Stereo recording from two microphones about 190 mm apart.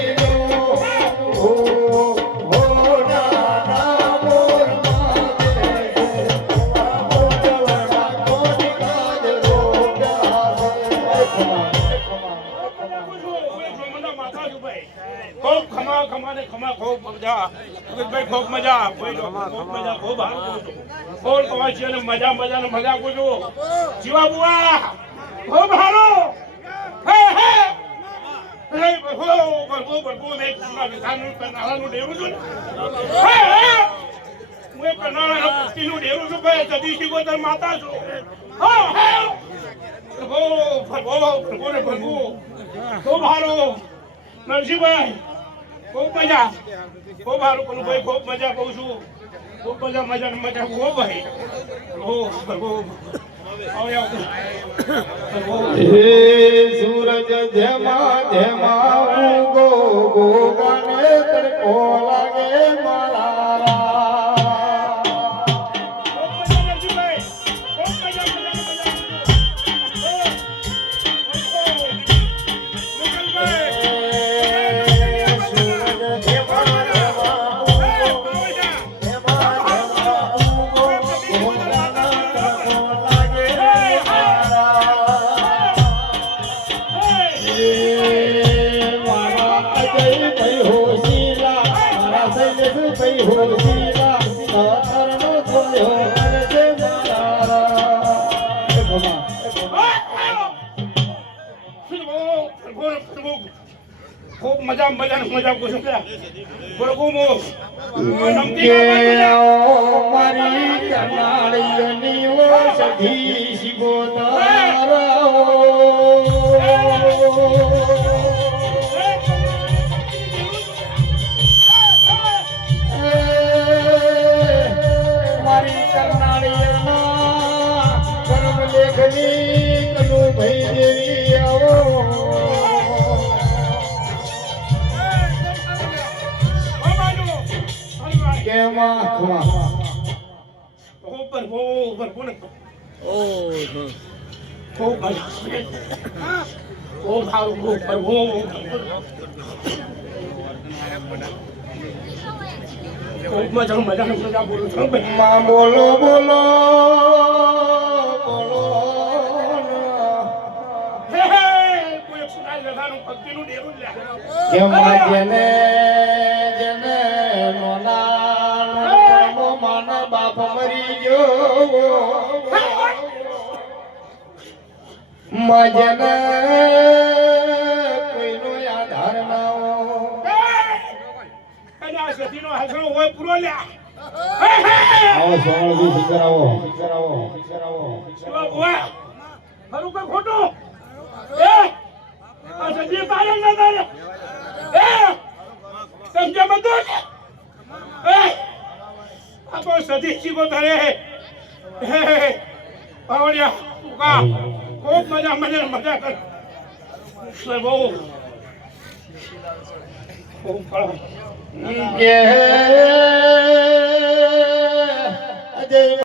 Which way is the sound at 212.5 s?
30° right (ahead or behind).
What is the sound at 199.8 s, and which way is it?
A man's voice, 5° right (ahead or behind).